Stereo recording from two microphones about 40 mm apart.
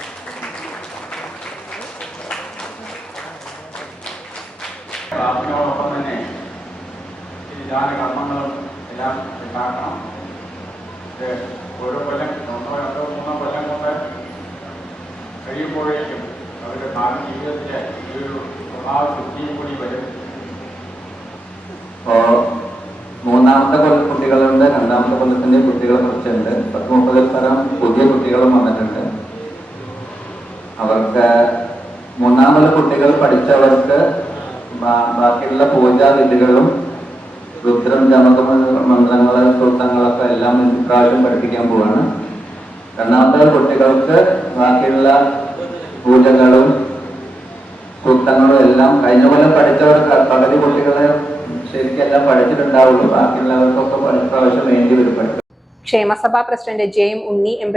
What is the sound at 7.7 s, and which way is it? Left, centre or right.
Speech, left.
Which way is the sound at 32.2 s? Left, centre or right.
Left.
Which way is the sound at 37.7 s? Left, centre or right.
Left.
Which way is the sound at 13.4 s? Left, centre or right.
Left.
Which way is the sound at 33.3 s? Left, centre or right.
Left.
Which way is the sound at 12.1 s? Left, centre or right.
Left.